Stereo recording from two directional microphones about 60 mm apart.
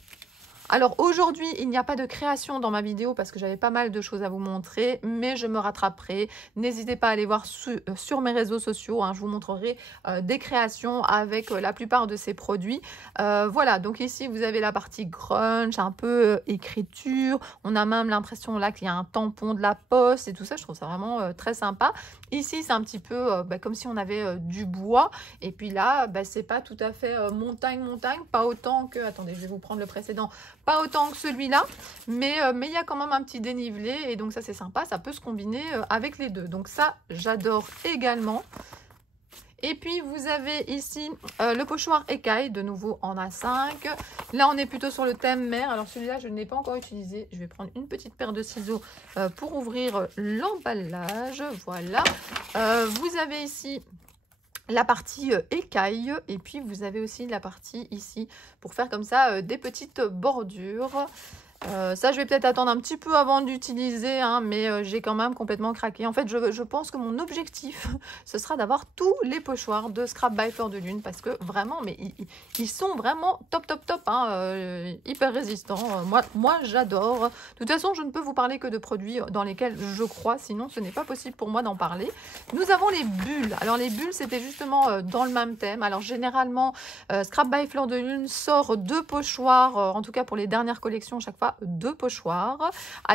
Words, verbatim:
Alors aujourd'hui, il n'y a pas de création dans ma vidéo parce que j'avais pas mal de choses à vous montrer, mais je me rattraperai. N'hésitez pas à aller voir su, euh, sur mes réseaux sociaux, hein, je vous montrerai euh, des créations avec euh, la plupart de ces produits. Euh, voilà, donc ici vous avez la partie grunge, un peu euh, écriture. On a même l'impression là qu'il y a un tampon de la poste et tout ça. Je trouve ça vraiment euh, très sympa. Ici, c'est un petit peu euh, bah, comme si on avait euh, du bois. Et puis là, bah, c'est pas tout à fait euh, montagne, montagne, pas autant que... Attendez, je vais vous prendre le précédent. Pas autant que celui-là, mais euh, mais il y a quand même un petit dénivelé et donc ça c'est sympa, ça peut se combiner euh, avec les deux. Donc ça, j'adore également. Et puis vous avez ici euh, le pochoir écaille, de nouveau en A cinq. Là on est plutôt sur le thème mer. Alors celui-là je ne l'ai pas encore utilisé. Je vais prendre une petite paire de ciseaux euh, pour ouvrir l'emballage. Voilà. Euh, vous avez ici la partie euh, écaille et puis vous avez aussi la partie ici pour faire comme ça euh, des petites bordures. Euh, ça je vais peut-être attendre un petit peu avant d'utiliser, hein, mais euh, j'ai quand même complètement craqué. En fait je, je pense que mon objectif ce sera d'avoir tous les pochoirs de Scrap by Fleur de Lune parce que vraiment mais ils, ils sont vraiment top top top, hein, euh, hyper résistants. Euh, moi, moi j'adore. De toute façon je ne peux vous parler que de produits dans lesquels je crois, sinon ce n'est pas possible pour moi d'en parler. Nous avons les bulles. Alors les bulles c'était justement euh, dans le même thème. Alors généralement euh, Scrap by Fleur de Lune sort deux pochoirs, euh, en tout cas pour les dernières collections chaque fois deux pochoirs.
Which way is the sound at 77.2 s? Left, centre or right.
Centre.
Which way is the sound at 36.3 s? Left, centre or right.
Right.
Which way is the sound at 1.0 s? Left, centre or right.
Right.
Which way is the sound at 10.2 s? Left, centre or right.
Right.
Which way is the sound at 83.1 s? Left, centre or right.
Centre.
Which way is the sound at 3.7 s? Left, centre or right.
Right.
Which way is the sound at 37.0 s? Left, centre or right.
Right.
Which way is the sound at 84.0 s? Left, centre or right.
Centre.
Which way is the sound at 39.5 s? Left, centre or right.
Right.